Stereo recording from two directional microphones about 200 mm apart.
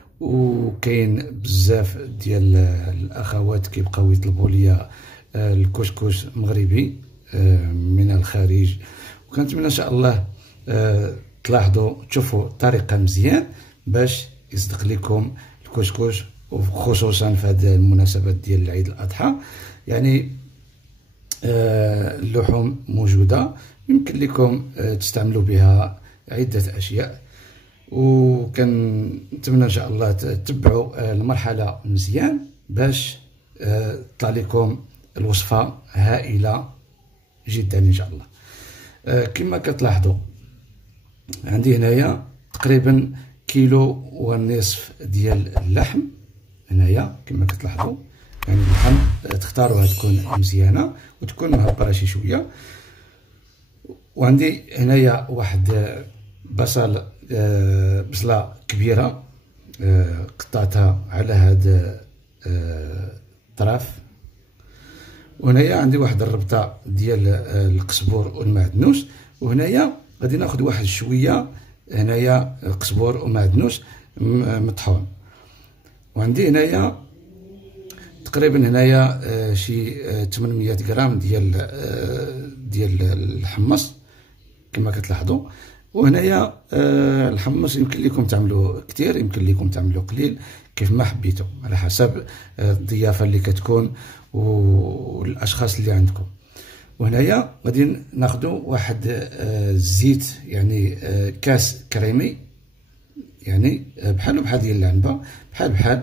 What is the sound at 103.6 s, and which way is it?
Speech, 45° right (ahead or behind).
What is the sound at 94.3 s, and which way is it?
Speech, 40° right (ahead or behind).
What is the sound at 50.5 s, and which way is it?
Speech, 45° right (ahead or behind).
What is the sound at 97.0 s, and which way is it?
Speech, 45° right (ahead or behind).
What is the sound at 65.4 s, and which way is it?
Speech, 50° right (ahead or behind).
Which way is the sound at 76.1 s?
45° right (ahead or behind).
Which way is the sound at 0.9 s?
45° right (ahead or behind).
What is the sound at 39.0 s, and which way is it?
Speech, 50° right (ahead or behind).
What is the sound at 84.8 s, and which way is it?
Speech, 45° right (ahead or behind).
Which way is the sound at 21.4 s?
45° right (ahead or behind).